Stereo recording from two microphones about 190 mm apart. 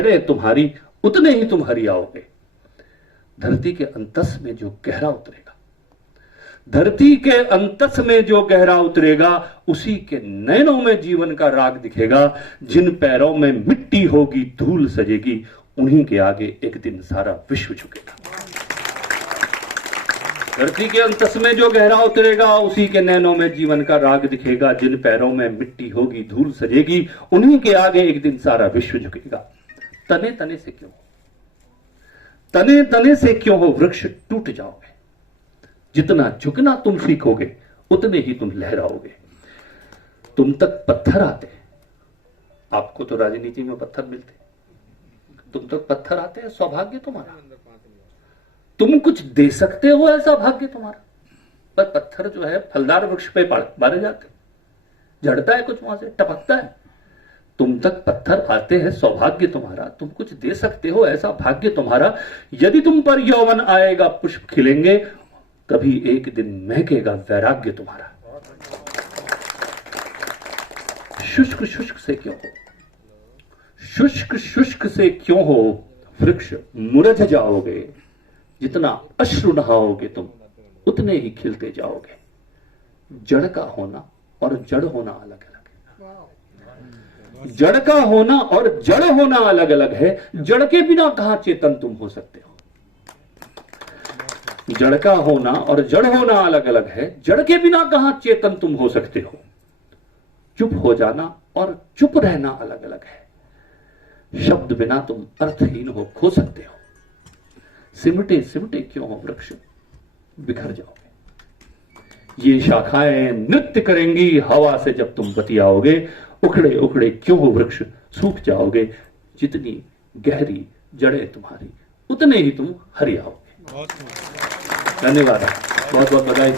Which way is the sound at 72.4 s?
45° left (ahead or behind).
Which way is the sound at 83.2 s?
60° left (ahead or behind).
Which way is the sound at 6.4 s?
65° left (ahead or behind).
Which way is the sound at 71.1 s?
65° left (ahead or behind).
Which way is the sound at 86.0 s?
70° right (ahead or behind).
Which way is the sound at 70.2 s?
70° left (ahead or behind).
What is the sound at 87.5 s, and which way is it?
A man's voice, 65° left (ahead or behind).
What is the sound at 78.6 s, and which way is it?
Speech, 60° left (ahead or behind).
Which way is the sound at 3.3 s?
65° left (ahead or behind).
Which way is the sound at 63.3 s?
65° left (ahead or behind).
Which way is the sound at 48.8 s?
65° left (ahead or behind).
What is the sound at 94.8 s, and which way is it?
A man's voice, 60° left (ahead or behind).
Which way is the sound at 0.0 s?
65° left (ahead or behind).